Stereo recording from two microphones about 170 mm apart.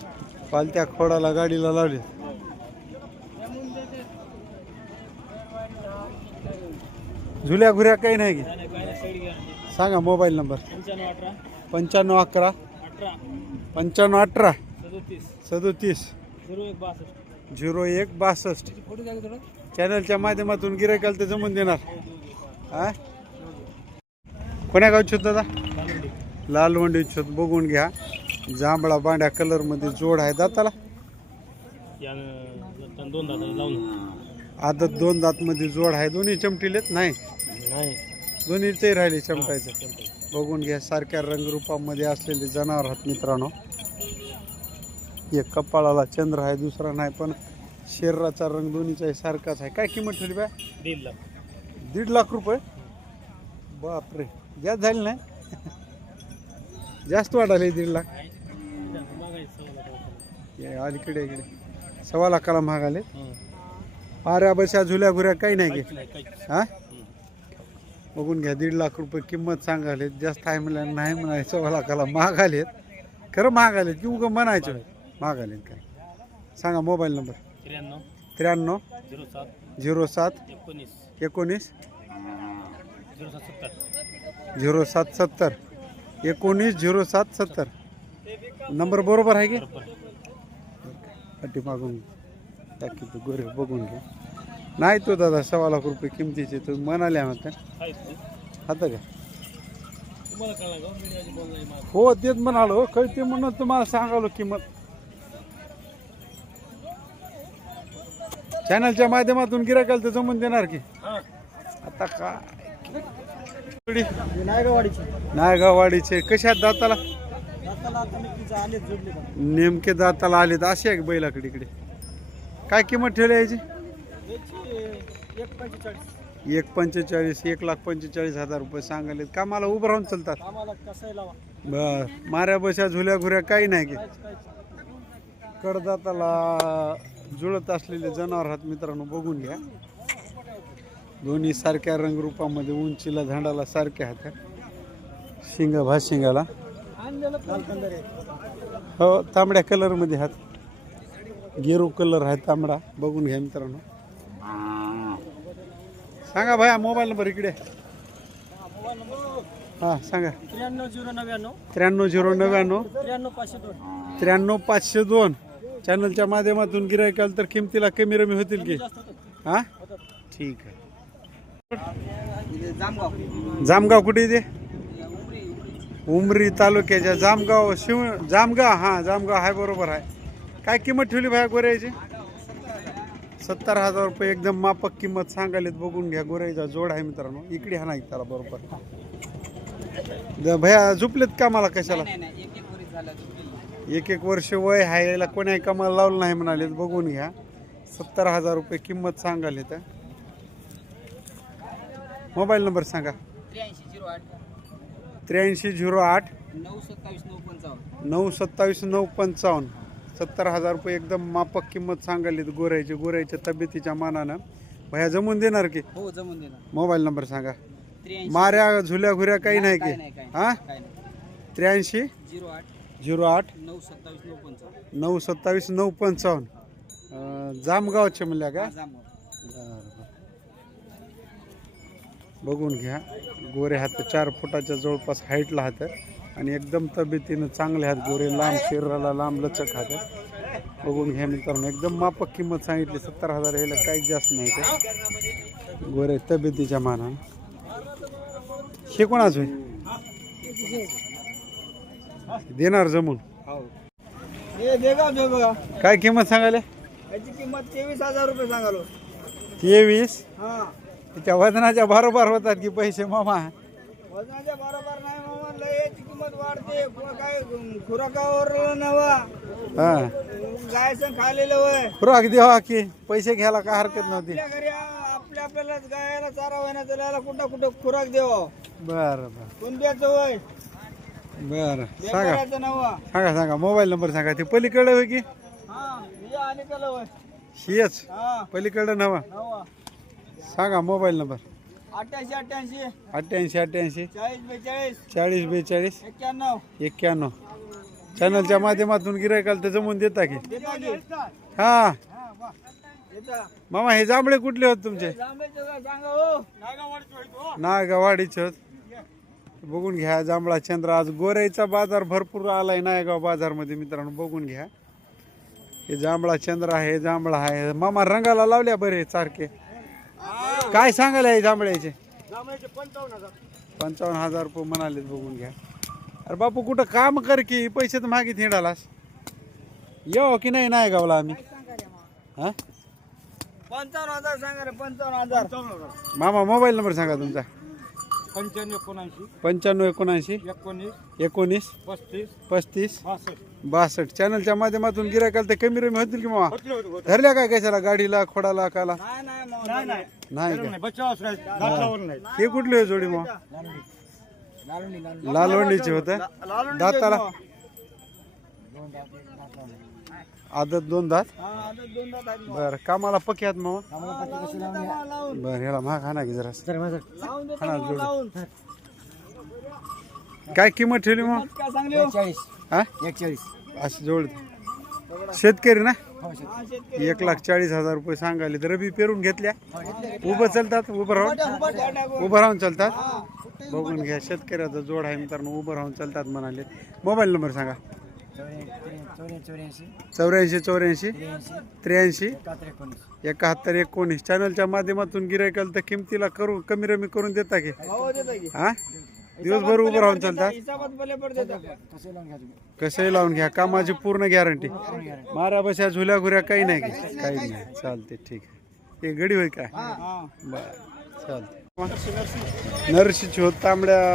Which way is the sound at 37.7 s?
45° left (ahead or behind).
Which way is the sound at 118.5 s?
55° left (ahead or behind).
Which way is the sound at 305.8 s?
50° left (ahead or behind).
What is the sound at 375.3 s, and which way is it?
Speech, 15° right (ahead or behind).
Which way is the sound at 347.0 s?
20° right (ahead or behind).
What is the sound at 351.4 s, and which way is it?
A man's voice, 35° left (ahead or behind).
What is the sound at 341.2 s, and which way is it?
Speech, 35° right (ahead or behind).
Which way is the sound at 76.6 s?
20° right (ahead or behind).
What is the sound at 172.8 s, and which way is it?
A man's voice, 10° left (ahead or behind).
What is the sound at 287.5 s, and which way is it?
A man's voice, 15° right (ahead or behind).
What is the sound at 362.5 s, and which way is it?
Speech, 15° right (ahead or behind).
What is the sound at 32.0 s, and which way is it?
A man's voice, 45° left (ahead or behind).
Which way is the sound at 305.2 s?
45° left (ahead or behind).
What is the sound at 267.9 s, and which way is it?
Speech, 50° left (ahead or behind).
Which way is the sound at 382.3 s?
25° right (ahead or behind).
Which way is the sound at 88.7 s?
25° right (ahead or behind).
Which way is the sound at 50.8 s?
40° right (ahead or behind).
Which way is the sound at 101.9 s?
10° right (ahead or behind).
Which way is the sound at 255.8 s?
10° right (ahead or behind).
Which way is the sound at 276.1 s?
40° left (ahead or behind).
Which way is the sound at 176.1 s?
20° right (ahead or behind).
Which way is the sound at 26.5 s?
10° right (ahead or behind).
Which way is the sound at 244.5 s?
60° right (ahead or behind).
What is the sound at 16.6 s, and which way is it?
Speech, 50° left (ahead or behind).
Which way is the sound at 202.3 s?
15° right (ahead or behind).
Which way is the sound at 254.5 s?
45° left (ahead or behind).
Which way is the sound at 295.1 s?
40° right (ahead or behind).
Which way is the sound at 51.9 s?
15° right (ahead or behind).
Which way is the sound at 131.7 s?
10° right (ahead or behind).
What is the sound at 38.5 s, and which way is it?
Speech, 10° right (ahead or behind).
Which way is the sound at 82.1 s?
40° left (ahead or behind).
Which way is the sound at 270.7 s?
45° left (ahead or behind).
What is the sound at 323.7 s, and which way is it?
Speech, 10° right (ahead or behind).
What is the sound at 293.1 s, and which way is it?
Speech, 30° right (ahead or behind).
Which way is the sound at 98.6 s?
10° right (ahead or behind).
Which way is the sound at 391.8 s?
20° right (ahead or behind).